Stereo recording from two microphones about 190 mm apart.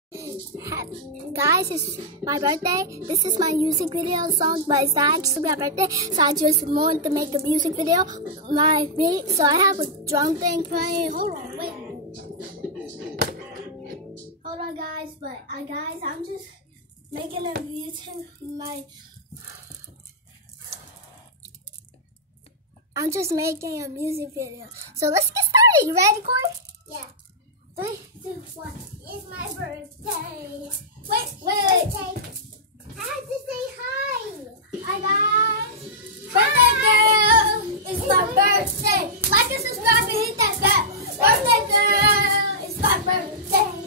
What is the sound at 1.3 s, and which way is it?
A child's voice, 15° right (ahead or behind).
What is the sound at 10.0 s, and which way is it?
Music, 15° right (ahead or behind).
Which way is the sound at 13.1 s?
50° right (ahead or behind).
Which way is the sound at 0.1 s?
15° right (ahead or behind).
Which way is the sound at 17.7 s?
25° right (ahead or behind).